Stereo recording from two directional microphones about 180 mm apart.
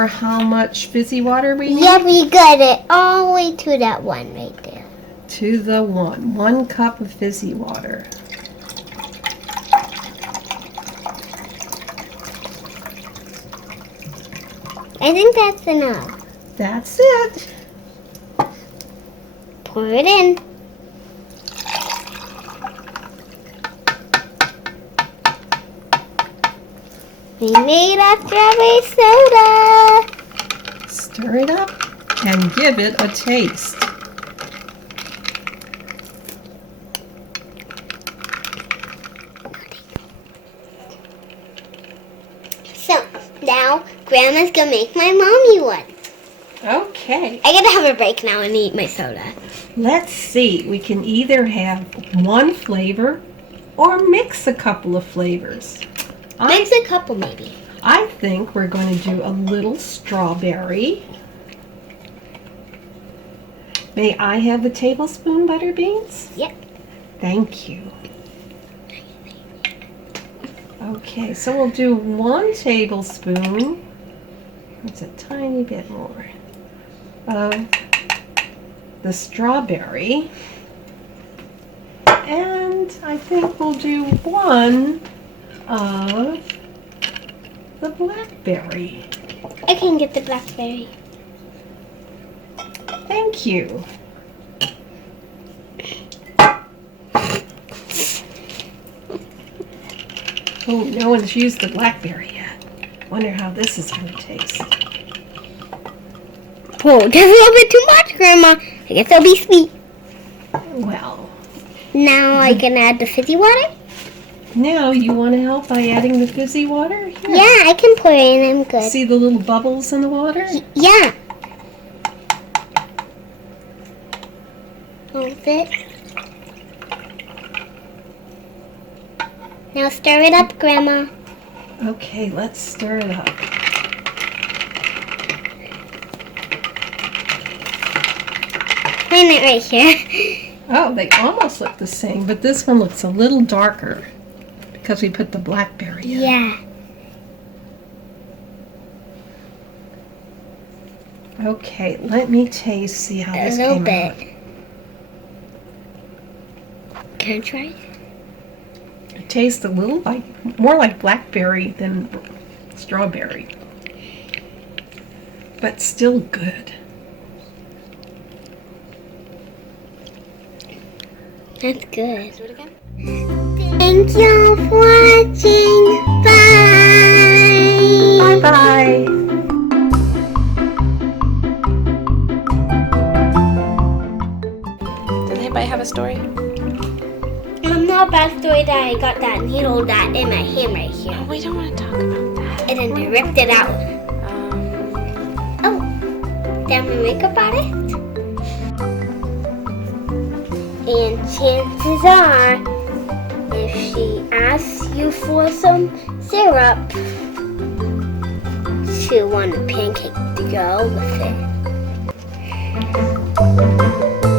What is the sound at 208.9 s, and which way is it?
A child's voice, 60° left (ahead or behind).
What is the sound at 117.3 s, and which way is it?
A woman's voice, 50° left (ahead or behind).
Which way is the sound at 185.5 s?
Centre (ahead or behind).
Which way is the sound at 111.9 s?
50° left (ahead or behind).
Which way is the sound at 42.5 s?
40° left (ahead or behind).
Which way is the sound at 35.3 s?
10° left (ahead or behind).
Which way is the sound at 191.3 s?
Centre (ahead or behind).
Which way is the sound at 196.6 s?
55° left (ahead or behind).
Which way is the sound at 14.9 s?
40° left (ahead or behind).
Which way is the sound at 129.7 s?
55° left (ahead or behind).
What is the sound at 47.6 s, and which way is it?
A woman's voice, 40° left (ahead or behind).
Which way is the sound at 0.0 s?
55° right (ahead or behind).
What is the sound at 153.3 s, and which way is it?
A woman's voice, 50° left (ahead or behind).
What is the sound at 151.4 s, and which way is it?
Speech, 50° right (ahead or behind).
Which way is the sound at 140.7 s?
50° right (ahead or behind).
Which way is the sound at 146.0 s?
60° left (ahead or behind).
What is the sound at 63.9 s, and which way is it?
Speech, 45° right (ahead or behind).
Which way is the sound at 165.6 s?
55° right (ahead or behind).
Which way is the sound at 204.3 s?
55° left (ahead or behind).